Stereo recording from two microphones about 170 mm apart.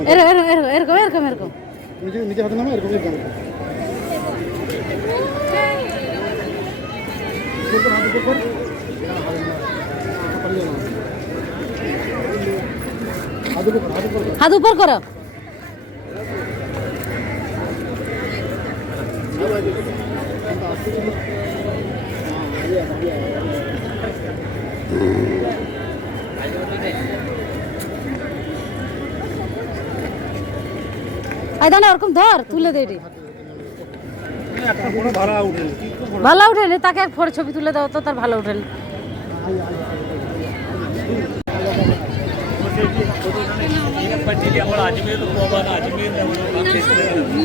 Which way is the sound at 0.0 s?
55° left (ahead or behind).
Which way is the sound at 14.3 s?
30° left (ahead or behind).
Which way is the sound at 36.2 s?
15° left (ahead or behind).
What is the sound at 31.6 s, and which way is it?
Speech, 45° left (ahead or behind).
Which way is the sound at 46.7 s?
40° right (ahead or behind).